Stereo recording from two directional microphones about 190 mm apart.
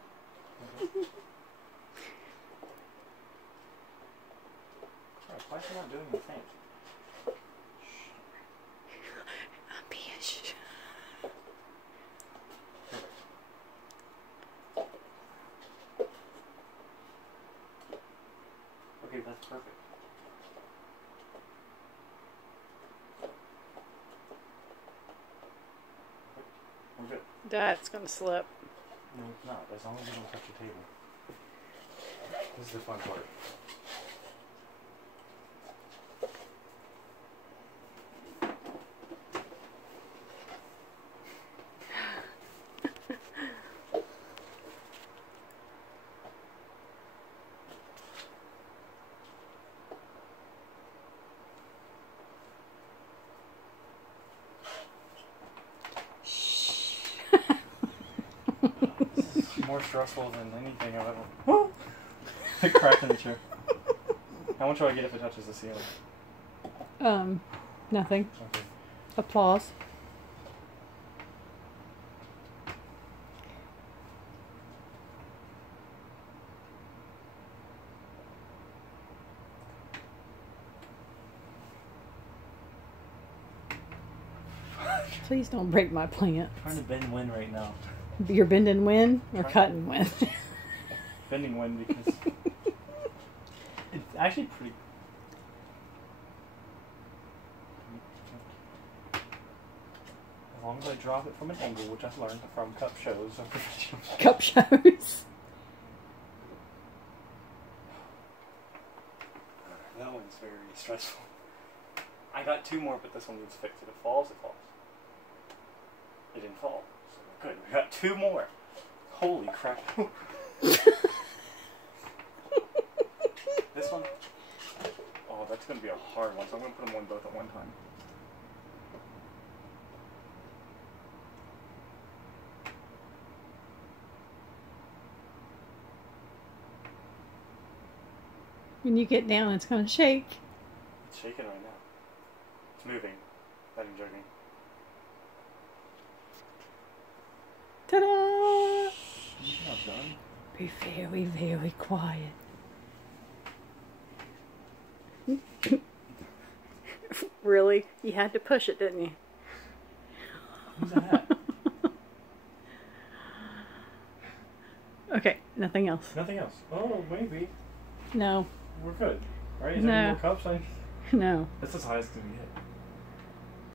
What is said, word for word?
Why is she not doing the same? I'm being shh. Okay, that's perfect. We're good. That's gonna slip. No, it's not. As long as you don't touch the table. This is the fun part. This is more stressful than anything I've ever... Like cracking the chair. How much do I get if it touches the ceiling? Um, nothing. Okay. Applause. Please don't break my plant. I'm trying to bend wind right now. You're bending wind or cutting wind? Bending wind because it's actually pretty. As long as I drop it from an angle, which I've learned from cup shows. Cup shows. That one's very stressful. I got two more, but this one needs fixed. If it falls, it falls. It didn't fall. So good. We got two more. Holy crap. This one, oh, that's going to be a hard one, so I'm going to put them on both at one time. When you get down, it's going to shake. It's shaking right now. It's moving. Not even joking. Ta-da! You think I'm done? Be very, very quiet. Really? You had to push it, didn't you? Who's that? Okay, nothing else. Nothing else. Oh, maybe. No. We're good, right? Is no. There any more cups? I... No. That's as high as it's going to get.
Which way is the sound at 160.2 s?
10° left (ahead or behind).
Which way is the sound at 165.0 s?
5° left (ahead or behind).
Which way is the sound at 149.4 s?
20° left (ahead or behind).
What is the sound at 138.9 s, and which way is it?
A woman's voice, 20° left (ahead or behind).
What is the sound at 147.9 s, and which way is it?
Speech, 15° left (ahead or behind).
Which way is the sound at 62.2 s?
20° left (ahead or behind).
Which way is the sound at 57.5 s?
15° left (ahead or behind).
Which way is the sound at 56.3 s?
60° left (ahead or behind).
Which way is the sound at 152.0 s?
20° left (ahead or behind).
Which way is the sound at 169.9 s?
5° left (ahead or behind).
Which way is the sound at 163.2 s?
5° left (ahead or behind).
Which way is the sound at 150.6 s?
20° left (ahead or behind).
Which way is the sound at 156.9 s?
10° left (ahead or behind).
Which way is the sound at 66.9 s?
15° left (ahead or behind).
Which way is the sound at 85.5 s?
20° left (ahead or behind).